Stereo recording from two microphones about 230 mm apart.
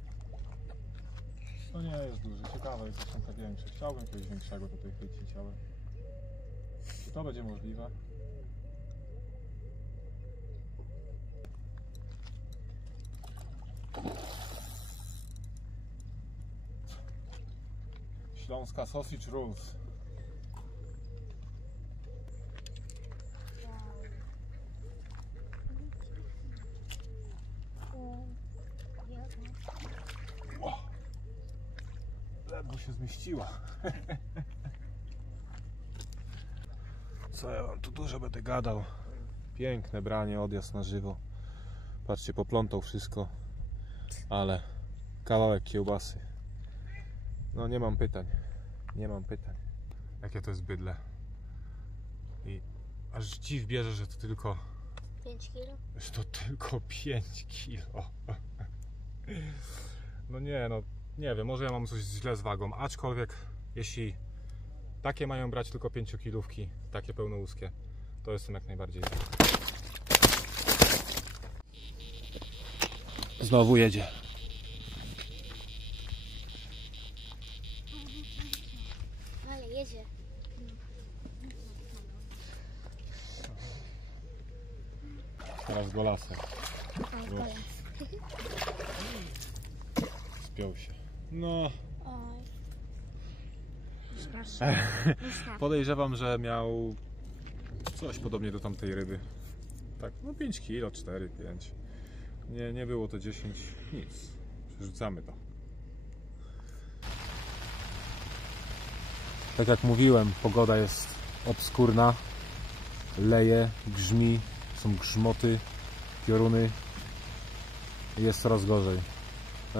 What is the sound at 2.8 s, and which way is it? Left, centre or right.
Speech, centre.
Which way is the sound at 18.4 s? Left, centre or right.
Left.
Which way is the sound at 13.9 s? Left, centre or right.
Right.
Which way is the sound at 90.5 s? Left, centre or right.
Right.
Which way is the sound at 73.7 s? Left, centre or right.
Centre.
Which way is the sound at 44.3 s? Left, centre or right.
Right.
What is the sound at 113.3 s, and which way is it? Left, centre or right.
Speech, centre.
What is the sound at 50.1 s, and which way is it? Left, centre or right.
Speech, centre.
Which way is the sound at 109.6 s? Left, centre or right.
Left.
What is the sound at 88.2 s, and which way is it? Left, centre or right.
Boat, centre.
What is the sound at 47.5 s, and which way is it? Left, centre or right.
Speech, centre.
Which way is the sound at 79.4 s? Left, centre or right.
Right.